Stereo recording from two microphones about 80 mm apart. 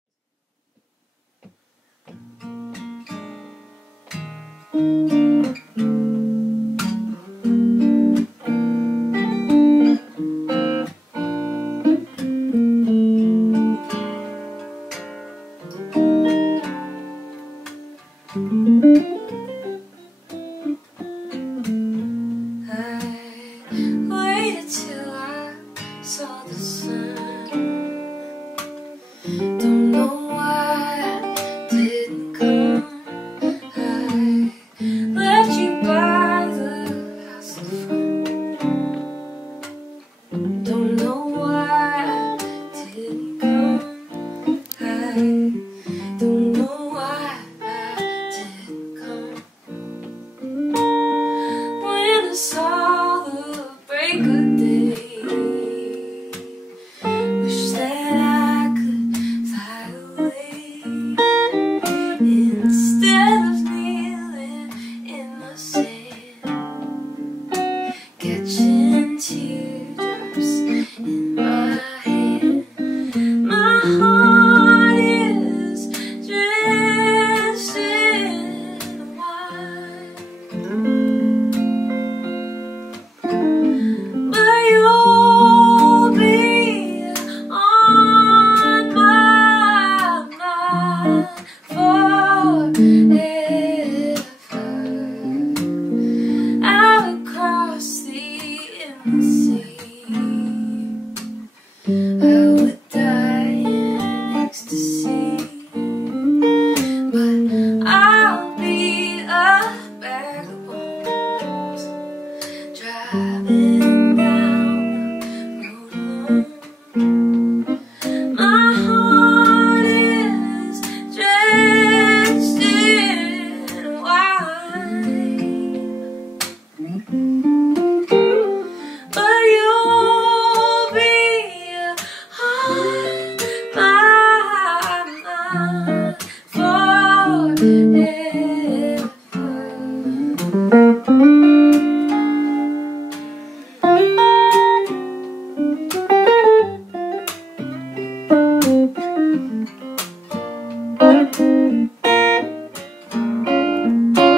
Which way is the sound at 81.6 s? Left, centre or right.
Right.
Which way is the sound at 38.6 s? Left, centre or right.
Centre.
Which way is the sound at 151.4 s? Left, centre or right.
Centre.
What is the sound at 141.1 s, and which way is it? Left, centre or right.
Music, right.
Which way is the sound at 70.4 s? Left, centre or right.
Right.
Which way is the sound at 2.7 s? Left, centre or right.
Centre.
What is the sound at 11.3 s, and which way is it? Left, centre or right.
Music, right.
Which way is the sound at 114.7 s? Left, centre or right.
Right.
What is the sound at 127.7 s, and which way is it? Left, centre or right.
Music, centre.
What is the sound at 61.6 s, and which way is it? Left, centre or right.
Music, centre.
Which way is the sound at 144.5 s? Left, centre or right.
Centre.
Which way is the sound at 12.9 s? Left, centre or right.
Centre.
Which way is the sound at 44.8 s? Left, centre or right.
Centre.